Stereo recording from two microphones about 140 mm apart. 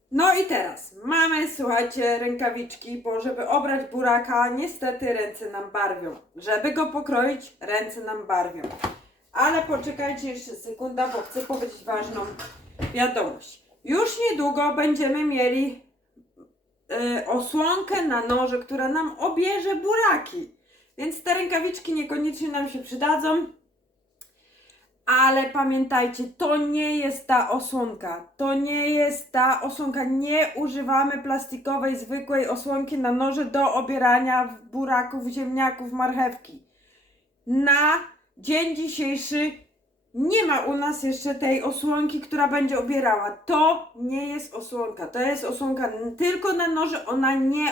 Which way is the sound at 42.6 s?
20° left (ahead or behind).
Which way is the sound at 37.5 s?
15° left (ahead or behind).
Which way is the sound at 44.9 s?
15° left (ahead or behind).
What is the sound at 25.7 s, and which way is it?
Speech, 15° left (ahead or behind).